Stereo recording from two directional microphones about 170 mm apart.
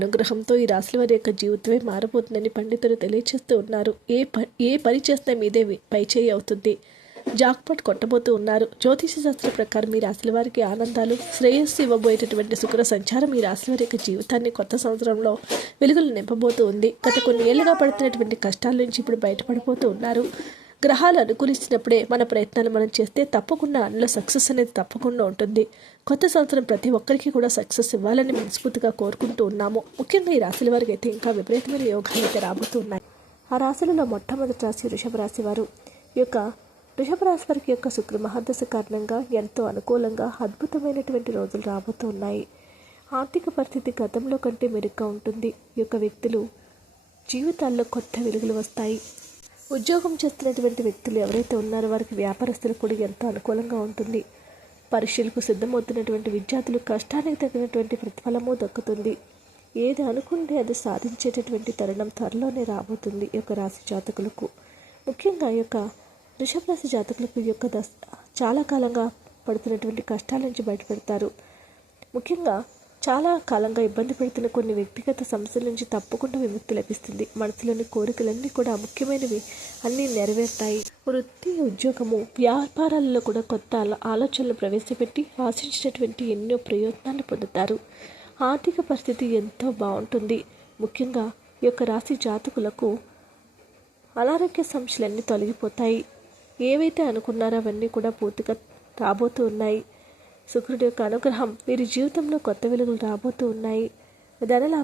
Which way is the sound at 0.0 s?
35° right (ahead or behind).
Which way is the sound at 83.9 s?
5° right (ahead or behind).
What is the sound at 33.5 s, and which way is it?
Speech, 15° right (ahead or behind).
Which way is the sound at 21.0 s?
25° right (ahead or behind).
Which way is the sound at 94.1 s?
15° right (ahead or behind).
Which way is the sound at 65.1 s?
15° right (ahead or behind).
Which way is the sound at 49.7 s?
25° right (ahead or behind).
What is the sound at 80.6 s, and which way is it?
A woman's voice, 5° right (ahead or behind).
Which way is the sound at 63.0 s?
15° right (ahead or behind).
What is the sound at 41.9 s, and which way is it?
Speech, 15° right (ahead or behind).